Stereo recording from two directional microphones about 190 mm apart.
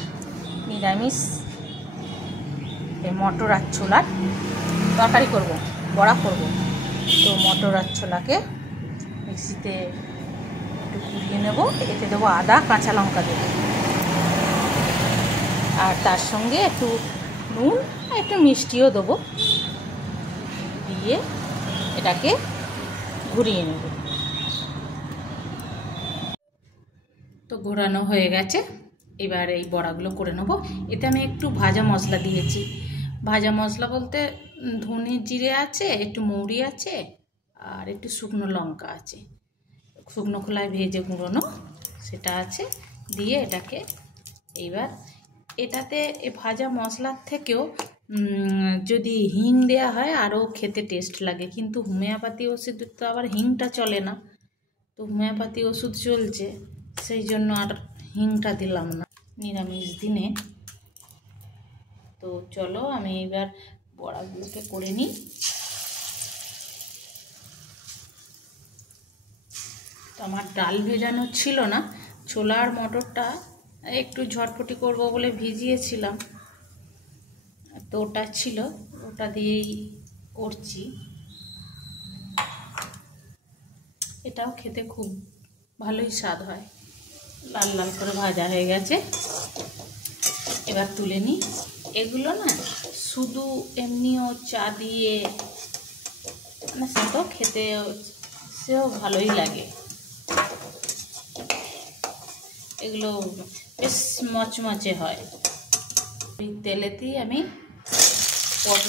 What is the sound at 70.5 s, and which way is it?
A man's voice, 45° left (ahead or behind).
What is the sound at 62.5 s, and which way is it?
Speech, 35° left (ahead or behind).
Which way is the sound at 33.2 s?
45° left (ahead or behind).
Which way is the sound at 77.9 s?
45° left (ahead or behind).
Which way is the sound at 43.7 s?
45° left (ahead or behind).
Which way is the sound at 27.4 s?
45° left (ahead or behind).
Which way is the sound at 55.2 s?
45° left (ahead or behind).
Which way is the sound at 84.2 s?
35° left (ahead or behind).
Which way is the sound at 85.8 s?
50° left (ahead or behind).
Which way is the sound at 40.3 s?
45° left (ahead or behind).